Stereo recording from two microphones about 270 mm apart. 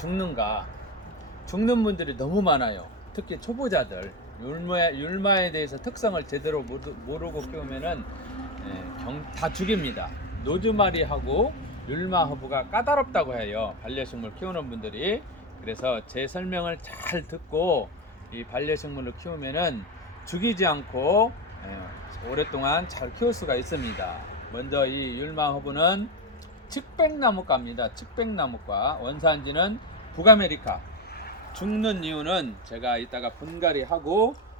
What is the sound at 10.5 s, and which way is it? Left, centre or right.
A man's voice, centre.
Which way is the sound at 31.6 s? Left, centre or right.
Centre.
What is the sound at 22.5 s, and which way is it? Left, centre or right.
Speech, centre.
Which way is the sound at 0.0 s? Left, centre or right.
Centre.